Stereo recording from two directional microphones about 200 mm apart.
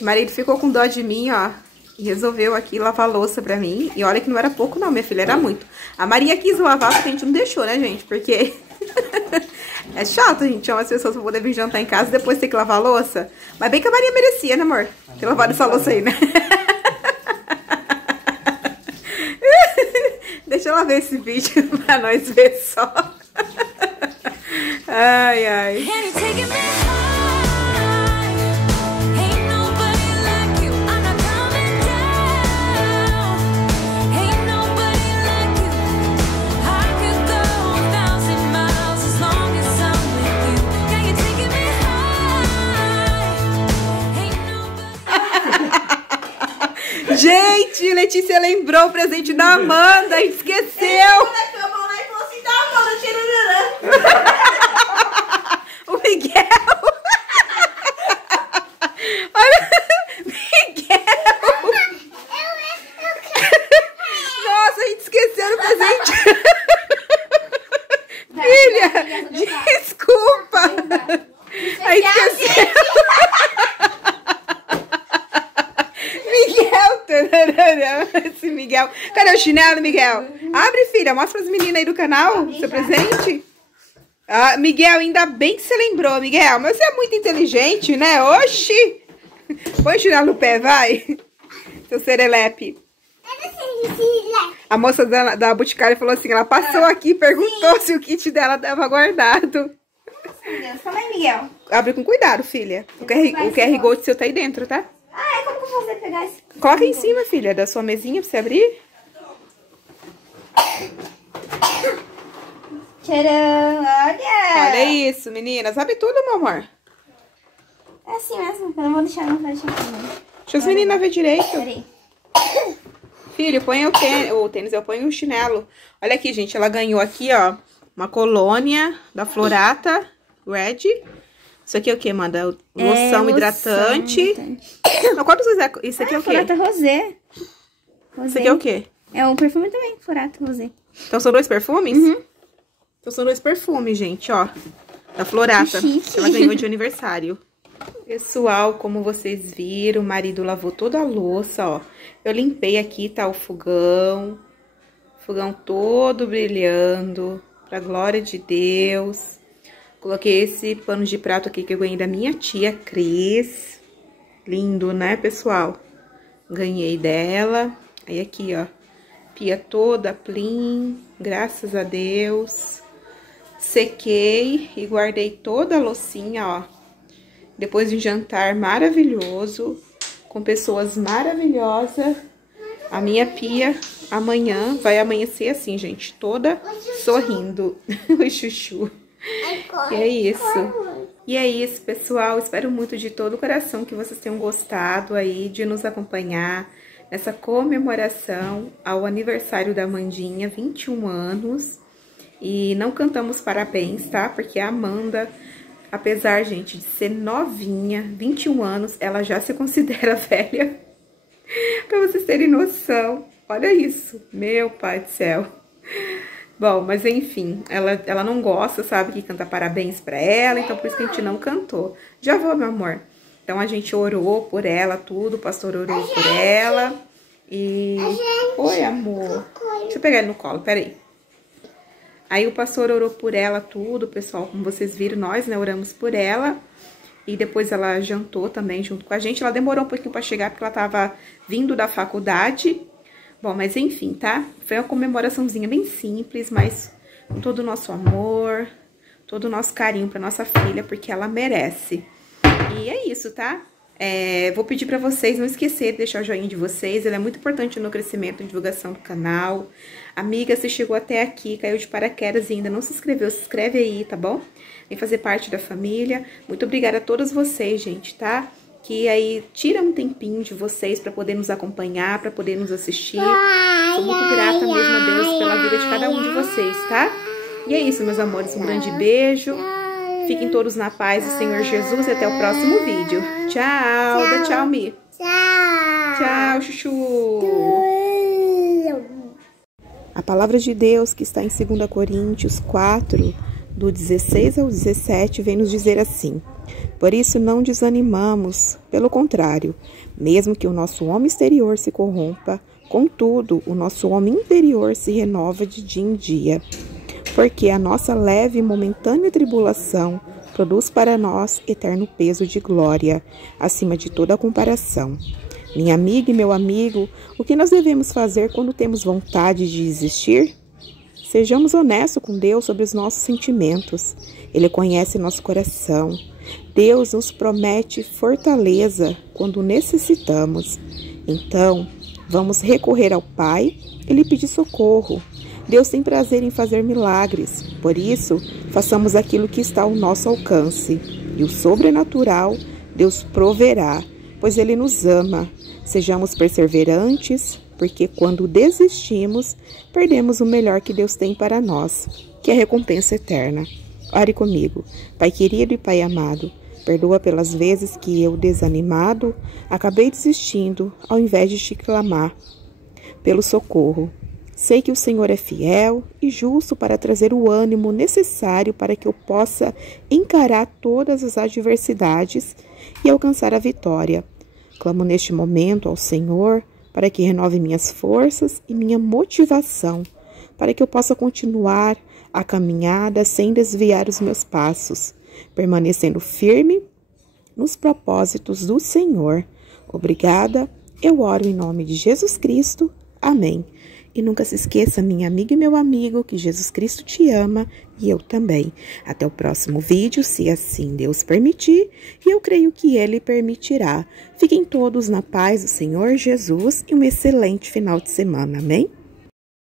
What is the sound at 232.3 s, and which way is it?
Speech, 5° left (ahead or behind).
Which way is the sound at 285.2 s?
15° left (ahead or behind).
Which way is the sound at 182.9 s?
5° left (ahead or behind).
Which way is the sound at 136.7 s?
40° right (ahead or behind).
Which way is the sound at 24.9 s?
10° left (ahead or behind).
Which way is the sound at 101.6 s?
15° left (ahead or behind).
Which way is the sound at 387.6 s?
30° right (ahead or behind).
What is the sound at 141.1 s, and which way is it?
A woman's voice, 5° left (ahead or behind).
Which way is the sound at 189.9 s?
5° left (ahead or behind).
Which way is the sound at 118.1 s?
5° right (ahead or behind).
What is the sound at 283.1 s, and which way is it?
Child singing, centre (ahead or behind).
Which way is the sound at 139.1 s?
40° right (ahead or behind).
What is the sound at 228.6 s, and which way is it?
Babbling, 20° left (ahead or behind).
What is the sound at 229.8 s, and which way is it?
Speech, 15° left (ahead or behind).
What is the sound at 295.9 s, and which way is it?
A woman's voice, 35° right (ahead or behind).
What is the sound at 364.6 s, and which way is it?
Speech, 35° right (ahead or behind).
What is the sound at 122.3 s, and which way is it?
Cough, 25° right (ahead or behind).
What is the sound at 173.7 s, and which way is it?
A woman's voice, 5° left (ahead or behind).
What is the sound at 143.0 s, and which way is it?
Speech, 20° left (ahead or behind).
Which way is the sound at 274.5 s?
25° left (ahead or behind).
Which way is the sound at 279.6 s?
20° left (ahead or behind).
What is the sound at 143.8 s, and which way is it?
A woman's voice, 10° left (ahead or behind).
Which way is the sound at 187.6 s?
15° left (ahead or behind).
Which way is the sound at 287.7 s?
10° left (ahead or behind).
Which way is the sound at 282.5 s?
20° left (ahead or behind).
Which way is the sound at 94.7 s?
5° left (ahead or behind).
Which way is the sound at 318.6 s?
25° right (ahead or behind).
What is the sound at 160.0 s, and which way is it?
Speech, 10° left (ahead or behind).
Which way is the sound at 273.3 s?
25° left (ahead or behind).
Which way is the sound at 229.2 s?
35° left (ahead or behind).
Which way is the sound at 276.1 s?
20° left (ahead or behind).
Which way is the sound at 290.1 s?
30° right (ahead or behind).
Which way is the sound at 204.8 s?
10° left (ahead or behind).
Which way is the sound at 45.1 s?
Centre (ahead or behind).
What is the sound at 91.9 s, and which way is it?
Speech, 5° left (ahead or behind).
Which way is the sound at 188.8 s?
Centre (ahead or behind).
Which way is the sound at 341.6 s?
30° right (ahead or behind).